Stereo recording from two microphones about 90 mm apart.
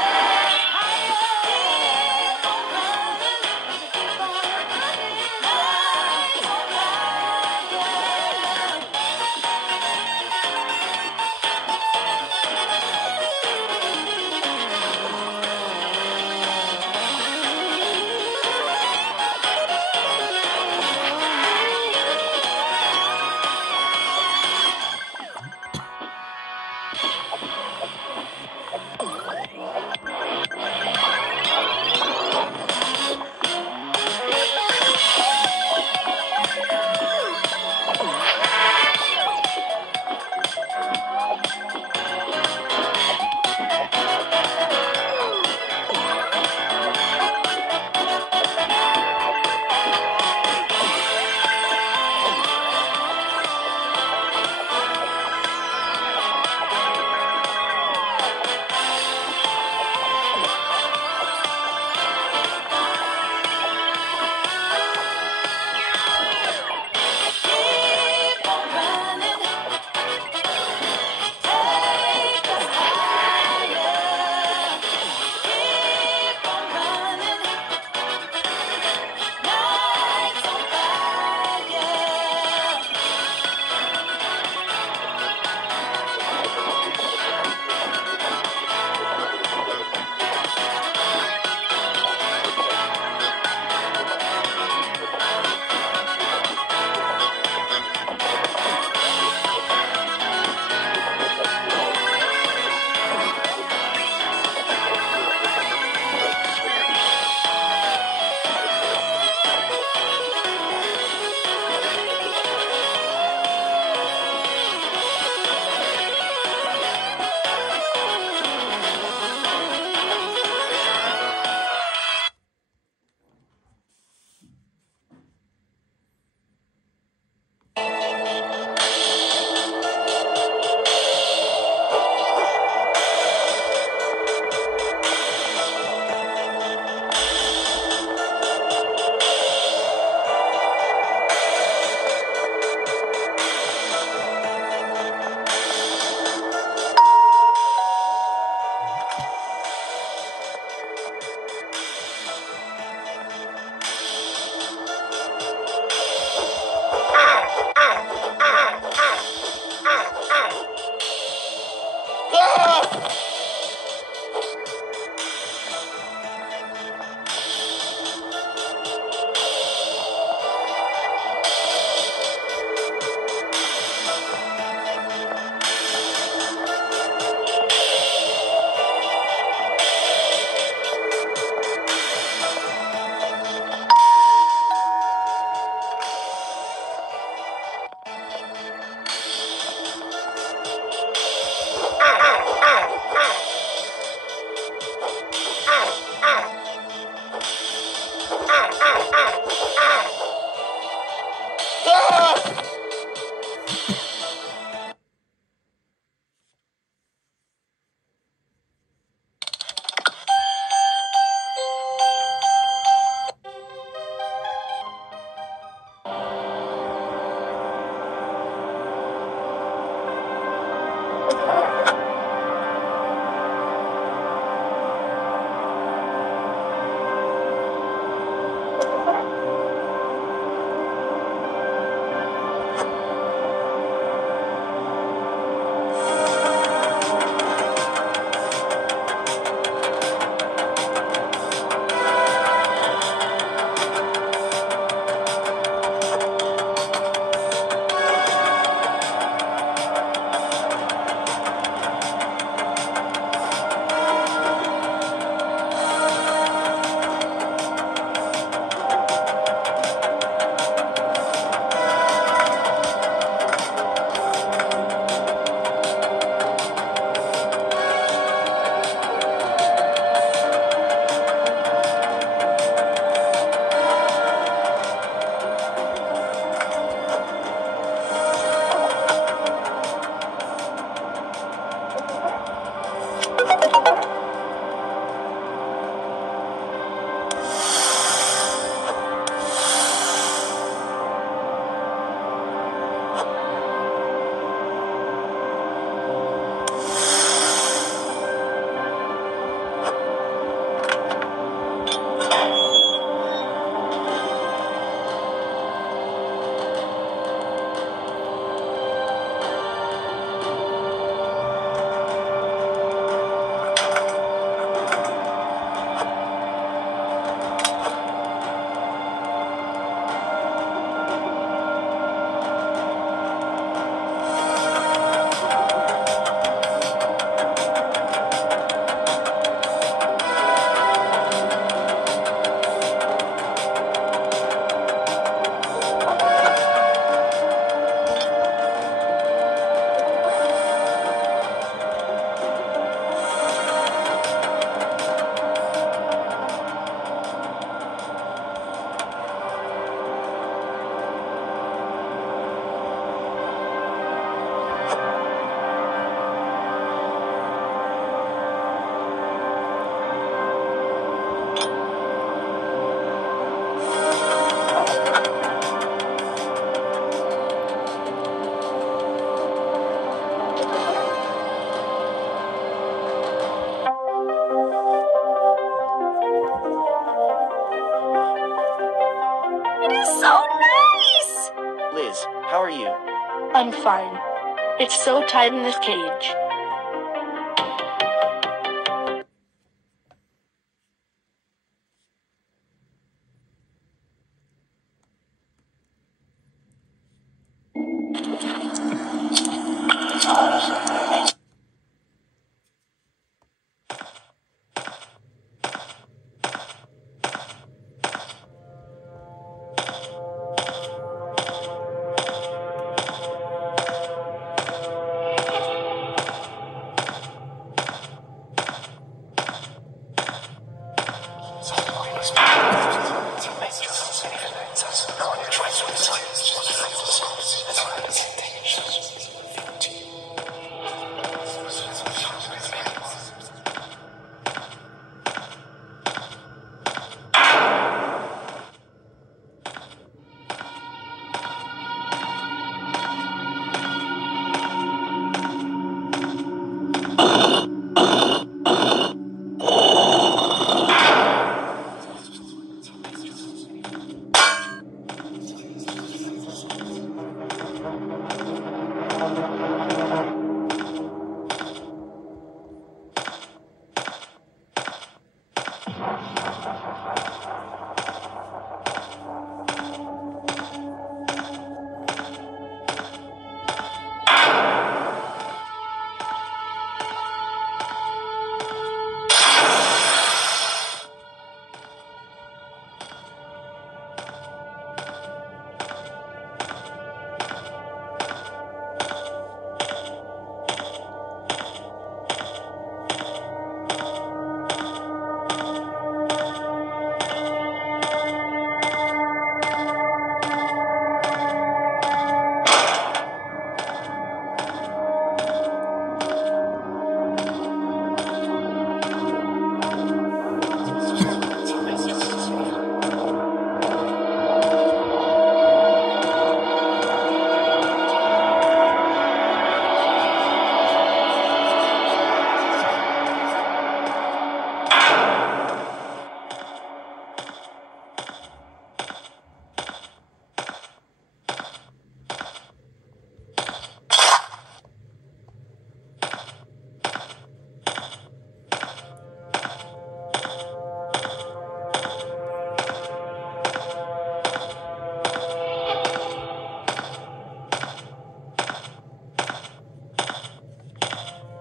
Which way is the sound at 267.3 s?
Centre (ahead or behind).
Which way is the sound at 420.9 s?
5° left (ahead or behind).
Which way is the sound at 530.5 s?
Centre (ahead or behind).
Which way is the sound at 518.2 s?
Centre (ahead or behind).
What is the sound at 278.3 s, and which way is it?
Music, centre (ahead or behind).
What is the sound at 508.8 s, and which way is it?
Music, 5° left (ahead or behind).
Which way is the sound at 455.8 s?
Centre (ahead or behind).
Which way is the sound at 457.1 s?
Centre (ahead or behind).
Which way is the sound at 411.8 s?
25° left (ahead or behind).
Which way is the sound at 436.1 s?
Centre (ahead or behind).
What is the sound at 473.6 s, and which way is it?
Music, centre (ahead or behind).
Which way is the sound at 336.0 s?
5° right (ahead or behind).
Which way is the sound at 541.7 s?
5° left (ahead or behind).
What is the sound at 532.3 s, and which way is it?
Coin, centre (ahead or behind).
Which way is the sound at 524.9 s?
Centre (ahead or behind).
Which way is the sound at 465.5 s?
5° left (ahead or behind).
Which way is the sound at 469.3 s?
Centre (ahead or behind).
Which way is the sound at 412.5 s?
10° left (ahead or behind).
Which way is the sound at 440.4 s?
5° left (ahead or behind).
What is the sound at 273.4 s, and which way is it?
Music, centre (ahead or behind).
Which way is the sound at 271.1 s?
Centre (ahead or behind).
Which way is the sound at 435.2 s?
Centre (ahead or behind).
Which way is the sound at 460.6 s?
Centre (ahead or behind).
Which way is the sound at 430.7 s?
5° left (ahead or behind).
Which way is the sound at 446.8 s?
Centre (ahead or behind).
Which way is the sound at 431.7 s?
Centre (ahead or behind).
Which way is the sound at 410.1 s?
5° left (ahead or behind).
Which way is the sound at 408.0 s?
Centre (ahead or behind).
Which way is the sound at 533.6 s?
Centre (ahead or behind).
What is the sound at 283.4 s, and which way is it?
Music, 5° right (ahead or behind).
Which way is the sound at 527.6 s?
5° left (ahead or behind).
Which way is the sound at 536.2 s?
Centre (ahead or behind).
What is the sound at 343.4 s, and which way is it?
Music, 5° right (ahead or behind).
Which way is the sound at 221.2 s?
Centre (ahead or behind).